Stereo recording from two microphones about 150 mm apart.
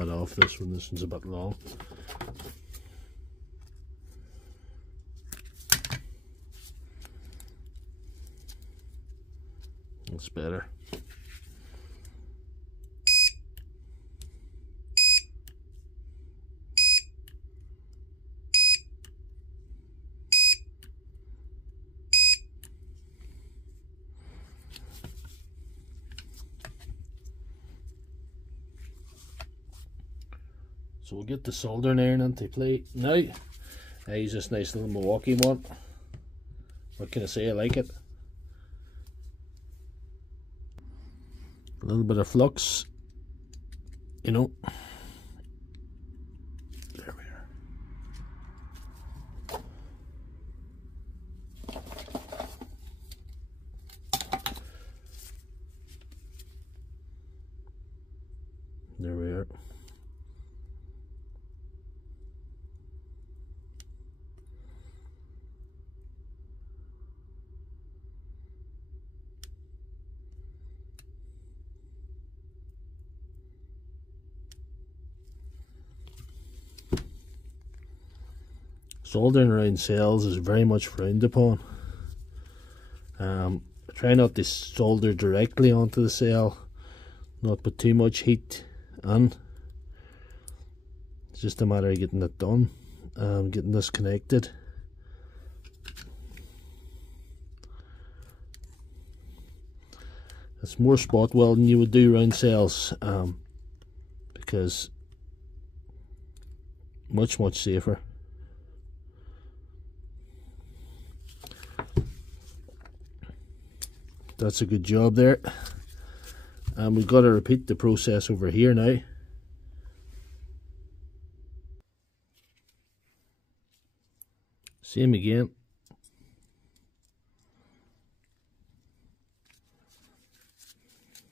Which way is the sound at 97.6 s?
20° left (ahead or behind).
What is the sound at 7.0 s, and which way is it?
Vehicle, 20° left (ahead or behind).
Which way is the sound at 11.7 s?
5° left (ahead or behind).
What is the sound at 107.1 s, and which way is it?
Speech, 30° left (ahead or behind).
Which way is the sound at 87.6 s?
30° left (ahead or behind).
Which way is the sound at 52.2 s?
30° right (ahead or behind).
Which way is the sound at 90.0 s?
25° left (ahead or behind).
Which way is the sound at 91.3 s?
25° left (ahead or behind).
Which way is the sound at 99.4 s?
30° left (ahead or behind).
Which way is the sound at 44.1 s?
30° left (ahead or behind).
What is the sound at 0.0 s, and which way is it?
Stir, centre (ahead or behind).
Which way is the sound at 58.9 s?
20° left (ahead or behind).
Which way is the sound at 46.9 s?
15° left (ahead or behind).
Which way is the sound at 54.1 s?
35° right (ahead or behind).